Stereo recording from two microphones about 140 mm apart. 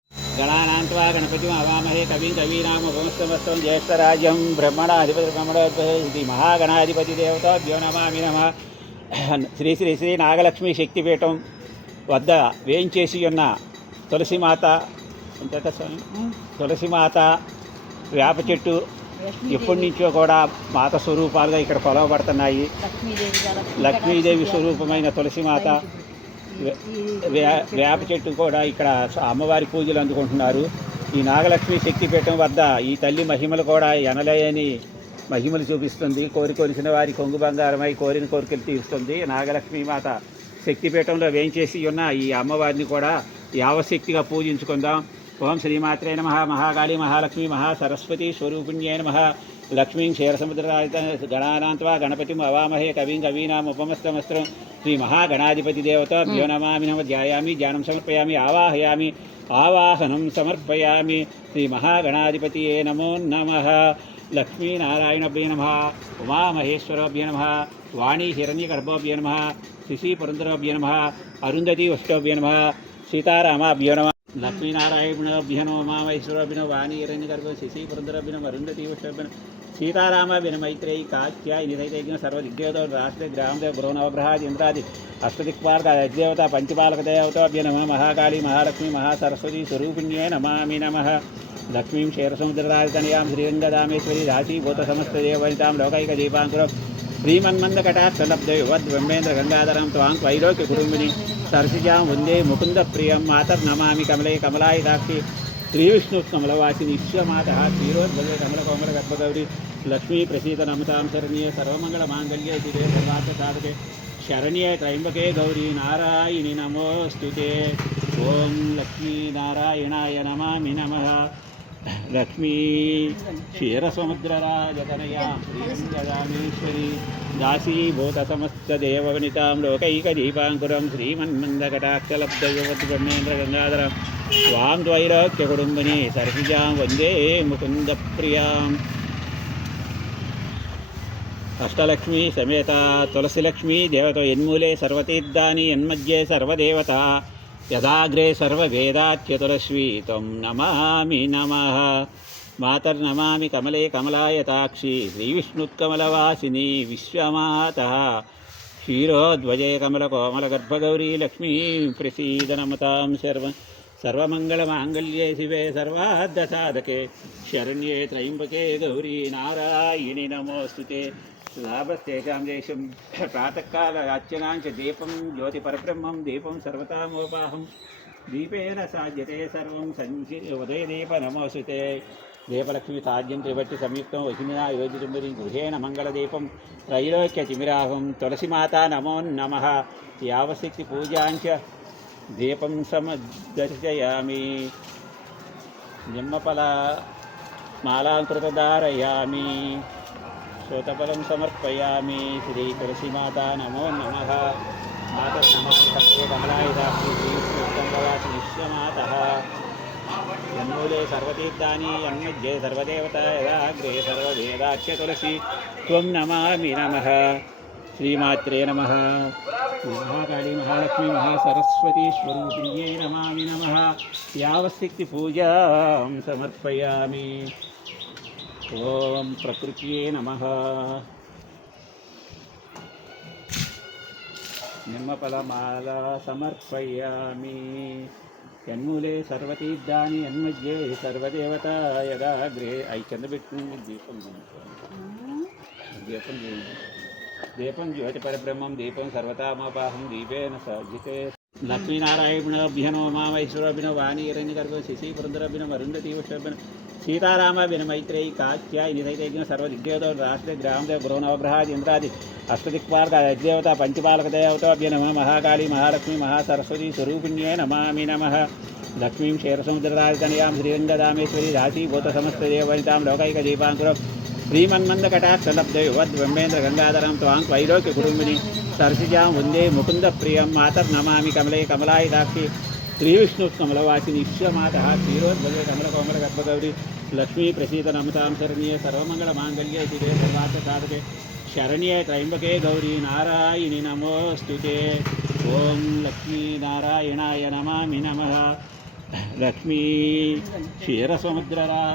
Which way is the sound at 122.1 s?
85° right.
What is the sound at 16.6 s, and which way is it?
Speech, 65° right (ahead or behind).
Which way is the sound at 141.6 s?
45° right (ahead or behind).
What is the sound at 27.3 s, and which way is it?
Speech, 50° right (ahead or behind).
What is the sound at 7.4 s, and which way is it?
Speech, 65° right (ahead or behind).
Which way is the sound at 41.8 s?
5° left (ahead or behind).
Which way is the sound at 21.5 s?
90° right.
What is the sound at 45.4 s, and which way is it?
Speech, 15° right (ahead or behind).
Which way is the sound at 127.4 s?
50° right (ahead or behind).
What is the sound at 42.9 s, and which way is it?
Speech, 20° left (ahead or behind).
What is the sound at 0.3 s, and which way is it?
Speech, 35° right (ahead or behind).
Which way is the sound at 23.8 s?
65° right (ahead or behind).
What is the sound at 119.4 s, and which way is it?
Speech, 50° right (ahead or behind).